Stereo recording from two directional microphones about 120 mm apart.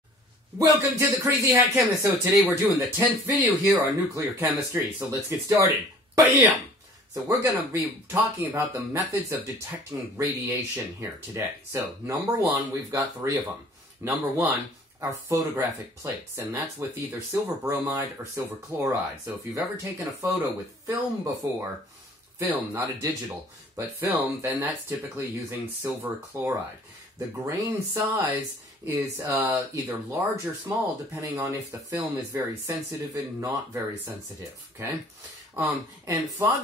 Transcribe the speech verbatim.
Welcome to the Crazy Hat Chemist. So today we're doing the tenth video here on nuclear chemistry. So let's get started. Bam! So we're going to be talking about the methods of detecting radiation here today. So number one, we've got three of them. Number one are photographic plates, and that's with either silver bromide or silver chloride. So if you've ever taken a photo with film before, film, not a digital, but film, then that's typically using silver chloride. The grain size is uh, either large or small, depending on if the film is very sensitive and not very sensitive, okay? Um, and fog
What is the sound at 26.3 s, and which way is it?
Speech, 25° right (ahead or behind).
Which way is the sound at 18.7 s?
20° right (ahead or behind).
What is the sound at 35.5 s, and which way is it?
Speech, 25° right (ahead or behind).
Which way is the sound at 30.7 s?
25° right (ahead or behind).